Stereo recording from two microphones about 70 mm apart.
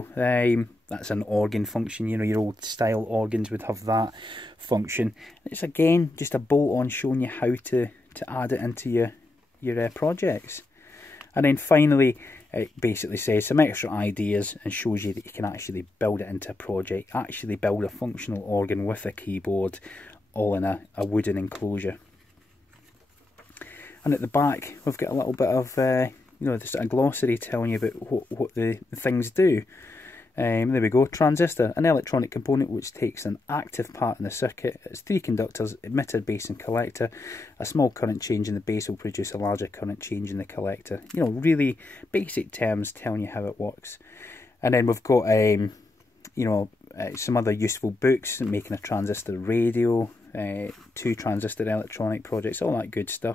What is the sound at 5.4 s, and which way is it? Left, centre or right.
Speech, left.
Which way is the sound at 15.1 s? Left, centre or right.
Left.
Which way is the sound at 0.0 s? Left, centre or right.
Left.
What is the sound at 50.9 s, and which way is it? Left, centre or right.
Speech, left.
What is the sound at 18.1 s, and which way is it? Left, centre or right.
Speech, left.